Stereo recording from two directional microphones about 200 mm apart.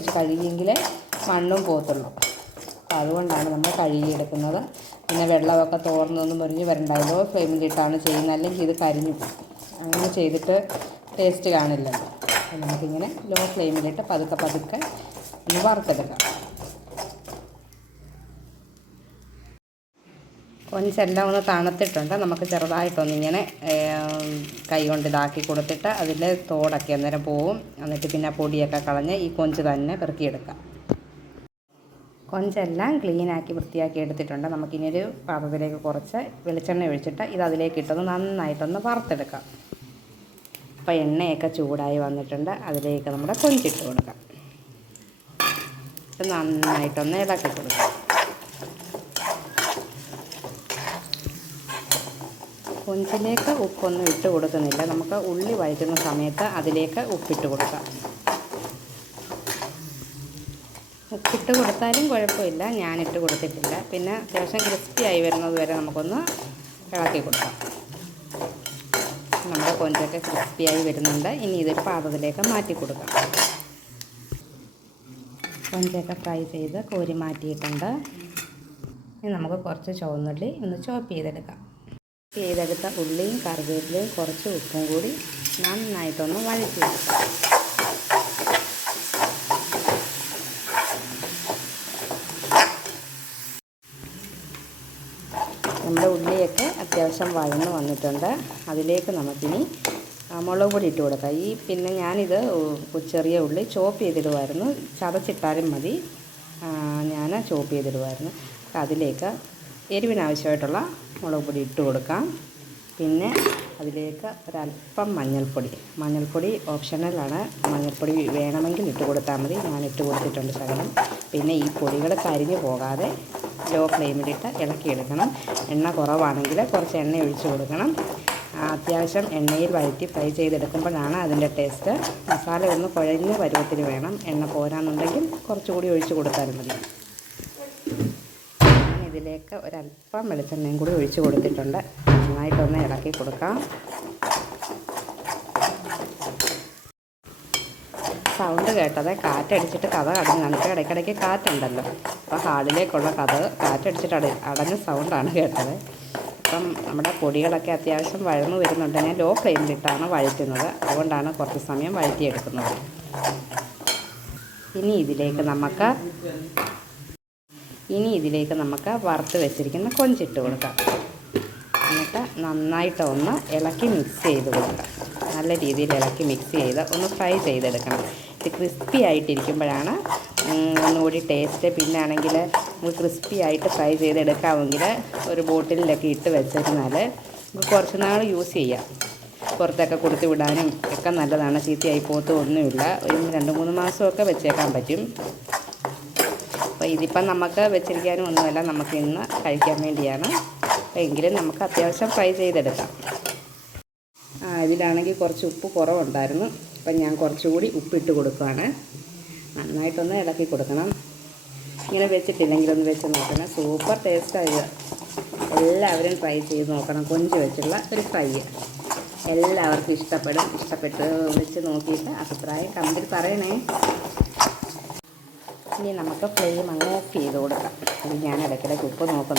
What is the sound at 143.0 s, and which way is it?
Speech, centre (ahead or behind).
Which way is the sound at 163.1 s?
5° left (ahead or behind).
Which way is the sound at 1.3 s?
25° left (ahead or behind).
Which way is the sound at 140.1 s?
Centre (ahead or behind).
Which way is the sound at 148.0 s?
Centre (ahead or behind).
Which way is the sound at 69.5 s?
Centre (ahead or behind).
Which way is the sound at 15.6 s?
25° left (ahead or behind).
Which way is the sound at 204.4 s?
20° right (ahead or behind).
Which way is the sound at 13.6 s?
25° left (ahead or behind).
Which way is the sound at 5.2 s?
25° left (ahead or behind).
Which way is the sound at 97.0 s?
5° left (ahead or behind).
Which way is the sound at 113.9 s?
10° right (ahead or behind).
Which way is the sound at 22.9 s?
Centre (ahead or behind).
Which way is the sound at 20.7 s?
Centre (ahead or behind).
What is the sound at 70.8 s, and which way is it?
Stir, centre (ahead or behind).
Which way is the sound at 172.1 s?
Centre (ahead or behind).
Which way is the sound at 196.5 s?
Centre (ahead or behind).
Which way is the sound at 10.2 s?
25° left (ahead or behind).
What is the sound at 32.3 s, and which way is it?
A woman's voice, 5° right (ahead or behind).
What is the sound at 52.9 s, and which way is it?
Stir, 5° left (ahead or behind).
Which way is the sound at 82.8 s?
5° left (ahead or behind).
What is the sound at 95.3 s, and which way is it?
Stir, 5° left (ahead or behind).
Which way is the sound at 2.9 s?
25° left (ahead or behind).